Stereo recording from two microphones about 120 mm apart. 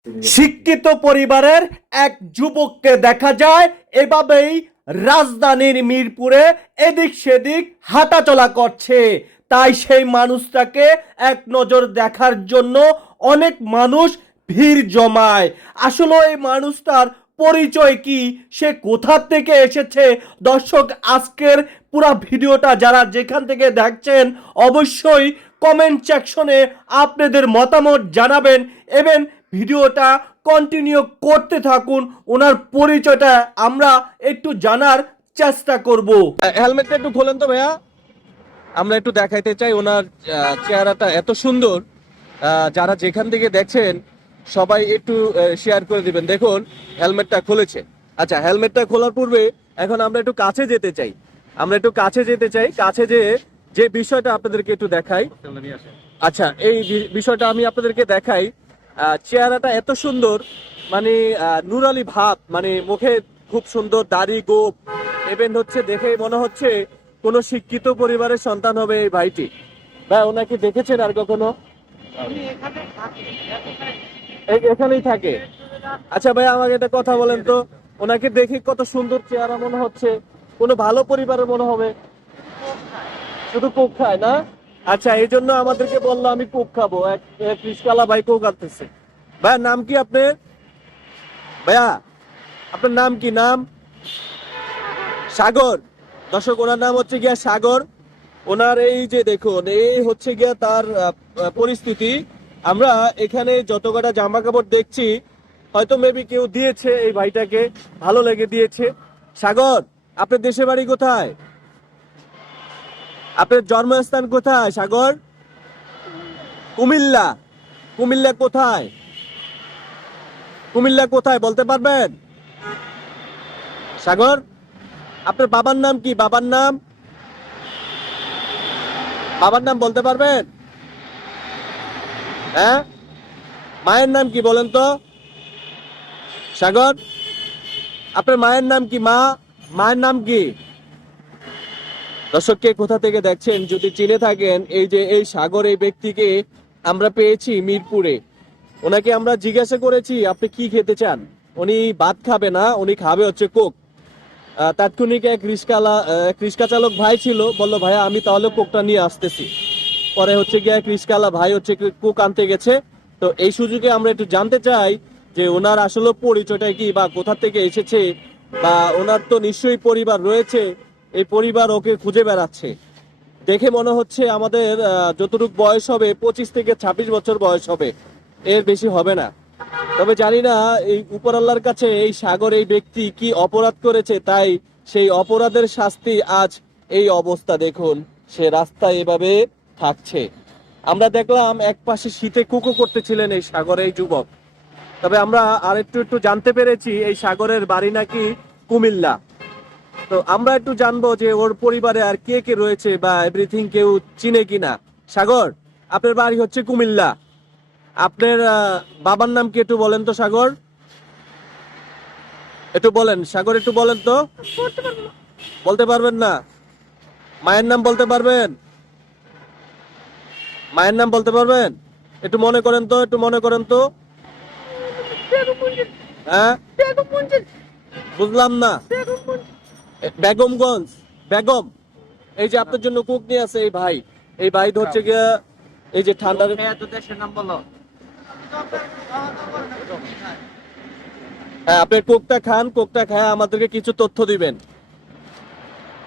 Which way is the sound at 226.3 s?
30° left (ahead or behind).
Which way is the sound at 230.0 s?
30° left (ahead or behind).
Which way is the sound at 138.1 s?
30° left (ahead or behind).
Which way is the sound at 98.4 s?
15° left (ahead or behind).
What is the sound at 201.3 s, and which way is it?
Speech, 25° left (ahead or behind).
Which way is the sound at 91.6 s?
25° left (ahead or behind).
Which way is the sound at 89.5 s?
25° left (ahead or behind).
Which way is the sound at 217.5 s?
30° left (ahead or behind).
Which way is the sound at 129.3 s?
35° left (ahead or behind).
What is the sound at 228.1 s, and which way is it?
Speech, 30° left (ahead or behind).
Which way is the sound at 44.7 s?
30° left (ahead or behind).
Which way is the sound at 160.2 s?
35° left (ahead or behind).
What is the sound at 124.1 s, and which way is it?
A man's voice, 30° left (ahead or behind).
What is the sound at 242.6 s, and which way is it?
Speech, 40° left (ahead or behind).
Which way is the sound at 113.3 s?
25° left (ahead or behind).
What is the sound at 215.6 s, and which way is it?
Speech, 30° left (ahead or behind).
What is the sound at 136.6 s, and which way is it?
Speech, 35° left (ahead or behind).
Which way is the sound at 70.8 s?
15° left (ahead or behind).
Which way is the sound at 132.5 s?
30° left (ahead or behind).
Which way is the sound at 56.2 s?
20° left (ahead or behind).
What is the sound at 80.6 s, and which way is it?
Speech, 15° left (ahead or behind).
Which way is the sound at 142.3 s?
30° left (ahead or behind).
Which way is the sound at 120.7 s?
30° left (ahead or behind).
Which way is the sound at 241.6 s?
35° left (ahead or behind).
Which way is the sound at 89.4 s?
25° left (ahead or behind).